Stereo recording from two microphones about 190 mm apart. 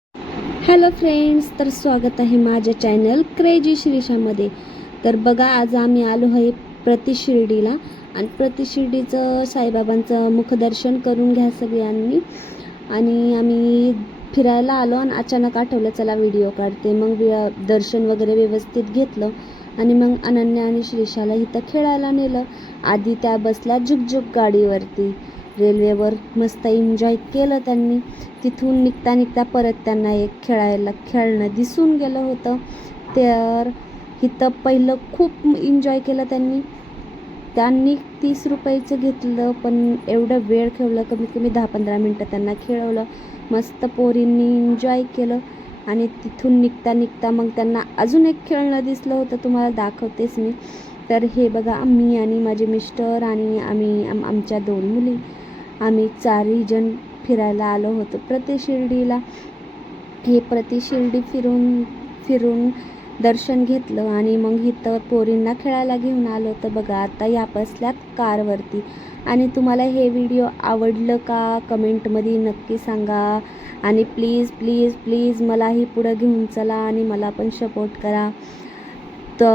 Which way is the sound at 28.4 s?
20° left (ahead or behind).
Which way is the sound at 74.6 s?
15° left (ahead or behind).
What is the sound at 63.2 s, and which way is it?
Speech, 15° left (ahead or behind).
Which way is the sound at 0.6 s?
30° left (ahead or behind).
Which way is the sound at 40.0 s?
15° left (ahead or behind).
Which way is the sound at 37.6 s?
20° left (ahead or behind).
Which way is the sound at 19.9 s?
20° left (ahead or behind).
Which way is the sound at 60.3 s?
15° left (ahead or behind).